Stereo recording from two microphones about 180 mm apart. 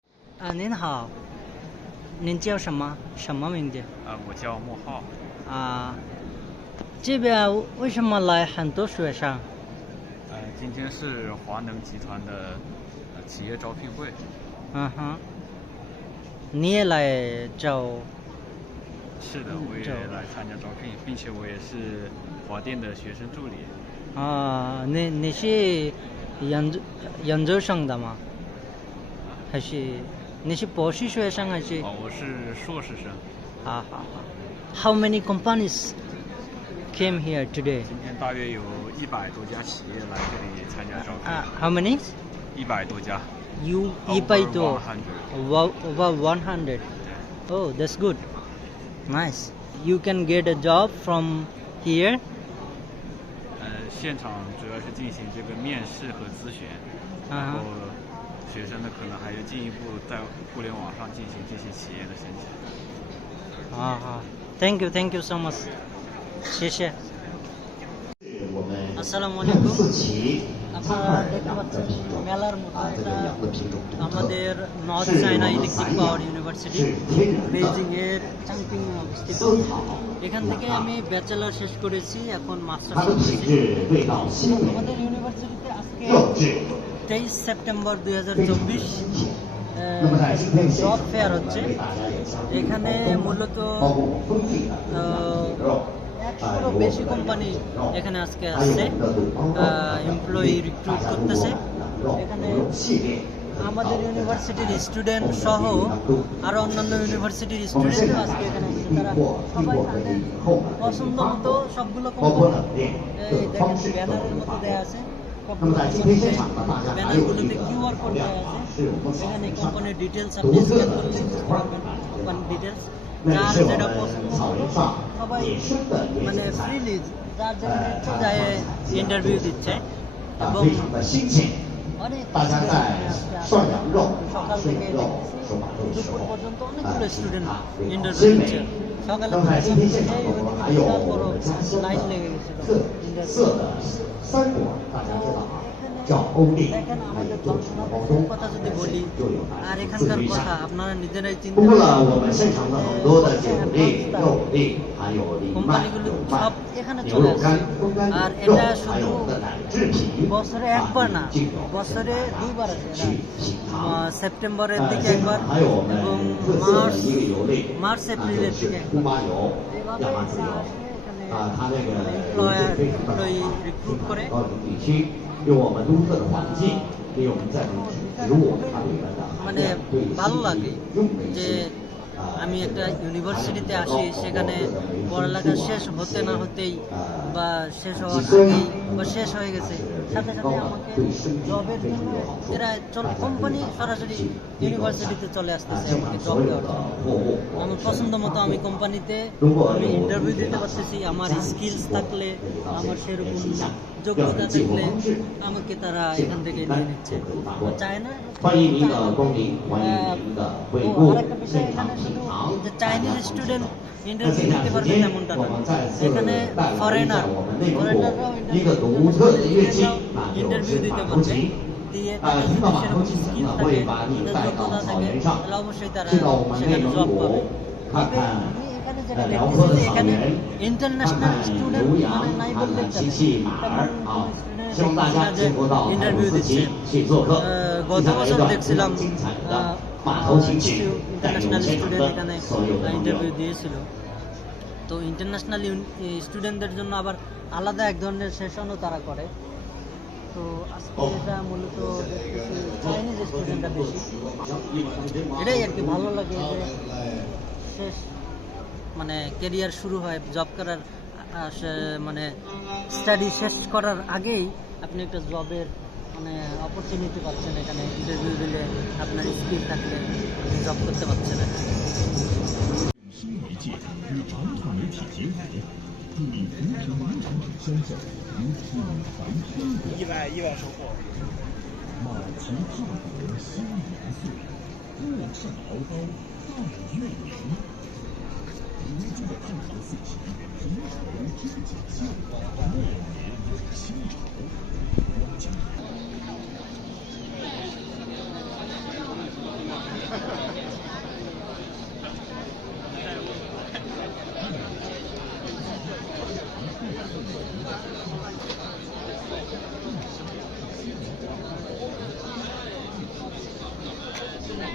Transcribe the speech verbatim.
啊，您好，您叫什么？什么名字？啊，我叫莫浩。啊，这边为什么来很多学生？呃，今天是华能集团的呃企业招聘会。嗯哼。你也来招？是的，我也来参加招聘，并且我也是华电的学生助理。啊，你你是研究研究生的吗？还是你是博士学生还是？哦，我是硕士生。好好好。How many companies came here today? 今天大约有一百多家企业来这里参加招聘。啊 ，How many? 一百多家。You 一百多。Over over one hundred. Oh, that's good. Nice. You can get a job from here. 呃，现场主要是进行这个面试和咨询，然后学生呢可能还有进一步在互联网上进行这些企业的申请。啊好 ，Thank you, Thank you so much. 谢谢。আসসালামুয়ালাইকুম। আপনারা দেখতে পাচ্ছেন মেলার মতো এটা আমাদের north China electric power university Beijing এর চাংপিং অবস্থিত। এখান থেকে আমি ব্যাচেলর শেষ করেছি, এখন মাস্টার্স করছি। আমাদের ইউনিভার্সিটিতে আজকে তেইশ সেপ্টেম্বর দুই হাজার চব্বিশ জব ফেয়ার হচ্ছে। এখানে মূলত একশোরও বেশি কোম্পানি এখানে আজকে আসছে, এমপ্লয়ি রিক্রুট করতেছে। এখানে আমাদের ইউনিভার্সিটির স্টুডেন্ট সহ আরও অন্যান্য ইউনিভার্সিটির স্টুডেন্টও আজকে এখানে আসছে। তারা সবাই তাদের পছন্দ মতো সবগুলো কোম্পানি এই দেখেন ব্যানারের মতো দেওয়া আছে, ব্যানারগুলোতে কিউআর কোড দেওয়া আছে। এখানে কোম্পানির ডিটেলস আপনি স্ক্যান করলে বুঝতে পারবেন কোম্পানির ডিটেলস। যার যেটা পছন্দ সবাই মানে ফ্রিলি যার যেটা ইচ্ছা যায় ইন্টারভিউ দিচ্ছে এবং অনেক সকাল থেকে দুপুর পর্যন্ত অনেকগুলো স্টুডেন্ট ইন্টারভিউ দিচ্ছে। সকালে বিশাল বড় লাইন লেগে গেছিল ইন্টারভিউ। দেখেন আমাদের জনসংখ্যার কথা যদি বলি আর এখানকার কথা আপনারা নিজেরাই চিন্তা কোম্পানিগুলো সব এখানে চলে আসছে। আর এটা শুধু বছরে একবার না, বছরে দুইবার আছে। সেপ্টেম্বরের দিকে একবার এবং মার্চ মার্চ এপ্রিলের দিকে একবার। 啊，他那个非常的好，高地区用我们独特的环境，利用我们在地植物，它有关的含量，对用的一些。আমি একটা ইউনিভার্সিটিতে আসি, সেখানে পড়ালেখা শেষ হতে না হতেই বা শেষ হওয়ার আগেই বা শেষ হয়ে গেছে, সাথে সাথে আমাকে জবের জন্য এরা চল কোম্পানি সরাসরি ইউনিভার্সিটিতে চলে আসতেছে আমাকে জব দেওয়ার জন্য। আমার পছন্দ মতো আমি কোম্পানিতে আমি ইন্টারভিউ দিতে পারতেছি, আমার স্কিলস থাকলে, আমার সেরকম যোগ্যতা থাকলে আমাকে তারা এখান থেকে নিয়ে নিচ্ছে, চায় না। আরেকটা বিষয় এখানে শুধু যে চাইনিজ স্টুডেন্ট ইন্টারভিউ দিতে পারবে তেমনটা না, এখানে ফরেনার ফরেনাররাও ইন্টারভিউ দিতে পারবে, দিয়ে তাদের যদি সেরকম স্কিল থাকে, যোগ্যতা থাকে, তাহলে অবশ্যই তারা সেখানে জব পাবে। এখানে যেটা দেখতেছি যে এখানে ইন্টারন্যাশনাল স্টুডেন্ট মানে নাই বললে চলে, ইন্টারভিউ দিচ্ছে। গত বছর দেখছিলাম কিছু ইন্টারন্যাশনাল স্টুডেন্ট এখানে ইন্টারভিউ দিয়েছিল। তো ইন্টারন্যাশনাল স্টুডেন্টদের জন্য আবার আলাদা এক ধরনের সেশনও তারা করে। তো আজকে এটা মূলত চাইনিজ স্টুডেন্টরা বেশি, এটাই আর কি ভালো লাগে যে শেষ মানে ক্যারিয়ার শুরু হয় জব করার মানে স্টাডি শেষ করার আগেই আপনি একটা জবের মানে অপরচুনিটি পাচ্ছেন, এখানে ইন্টারভিউ দিলে আপনার স্কিল থাকলে আপনি জব করতে পারছেন।新媒介与传统媒体结合，以扶持农产品销售与品牌推广，意外意外收获。马蹄踏板新元素，热炙熬刀半月圆。如今的烫头四喜，平头知锦绣，万年有新潮。我将。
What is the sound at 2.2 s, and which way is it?
Speech, 5° left (ahead or behind).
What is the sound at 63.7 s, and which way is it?
Speech, 5° left (ahead or behind).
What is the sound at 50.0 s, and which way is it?
Speech, 5° right (ahead or behind).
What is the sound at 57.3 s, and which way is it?
Speech, 5° left (ahead or behind).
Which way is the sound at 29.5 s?
Centre (ahead or behind).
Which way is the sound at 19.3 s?
Centre (ahead or behind).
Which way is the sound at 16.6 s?
5° left (ahead or behind).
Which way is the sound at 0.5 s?
5° left (ahead or behind).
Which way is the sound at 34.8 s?
10° right (ahead or behind).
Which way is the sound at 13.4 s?
20° left (ahead or behind).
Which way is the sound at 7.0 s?
Centre (ahead or behind).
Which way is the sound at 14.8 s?
5° left (ahead or behind).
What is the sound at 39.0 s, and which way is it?
Speech, 20° left (ahead or behind).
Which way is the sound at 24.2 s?
10° left (ahead or behind).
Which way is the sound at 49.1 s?
15° left (ahead or behind).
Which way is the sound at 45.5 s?
Centre (ahead or behind).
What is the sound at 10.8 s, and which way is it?
Speech, 20° left (ahead or behind).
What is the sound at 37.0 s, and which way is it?
Speech, 5° right (ahead or behind).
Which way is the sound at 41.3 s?
5° left (ahead or behind).